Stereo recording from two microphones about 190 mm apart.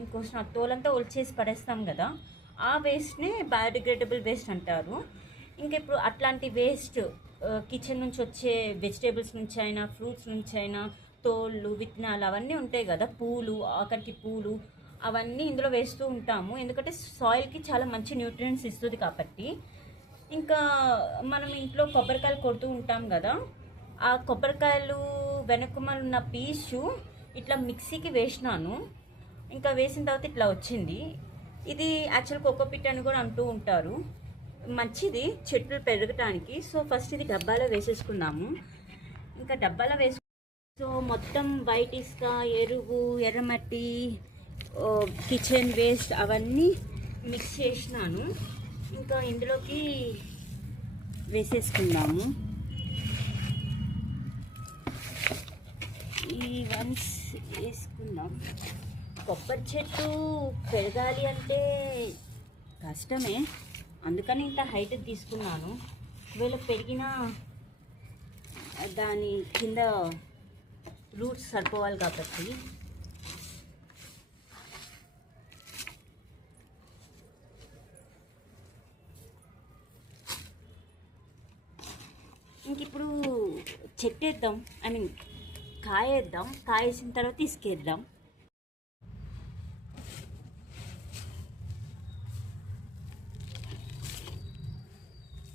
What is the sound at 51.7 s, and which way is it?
Speech, 15° left (ahead or behind).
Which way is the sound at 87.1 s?
30° left (ahead or behind).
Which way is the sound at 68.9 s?
20° left (ahead or behind).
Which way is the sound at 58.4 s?
50° left (ahead or behind).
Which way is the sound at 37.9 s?
45° left (ahead or behind).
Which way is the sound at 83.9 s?
30° left (ahead or behind).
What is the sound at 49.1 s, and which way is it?
Speech, 50° left (ahead or behind).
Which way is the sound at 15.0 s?
25° left (ahead or behind).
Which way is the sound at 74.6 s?
25° left (ahead or behind).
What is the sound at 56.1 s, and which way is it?
Speech, 35° left (ahead or behind).